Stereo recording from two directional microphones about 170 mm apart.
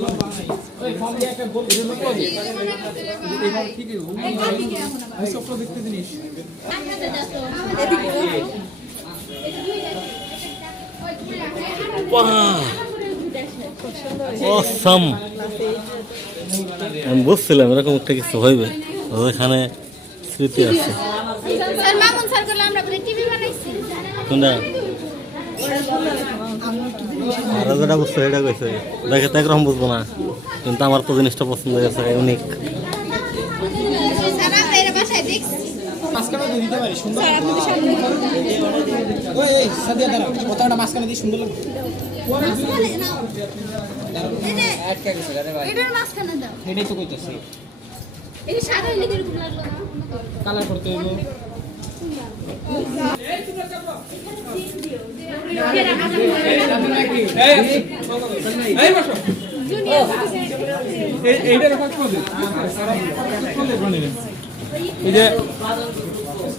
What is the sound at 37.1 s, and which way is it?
Speech, 50° right (ahead or behind).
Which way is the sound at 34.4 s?
50° left (ahead or behind).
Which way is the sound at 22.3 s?
50° left (ahead or behind).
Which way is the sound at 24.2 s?
45° right (ahead or behind).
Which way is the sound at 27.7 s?
20° right (ahead or behind).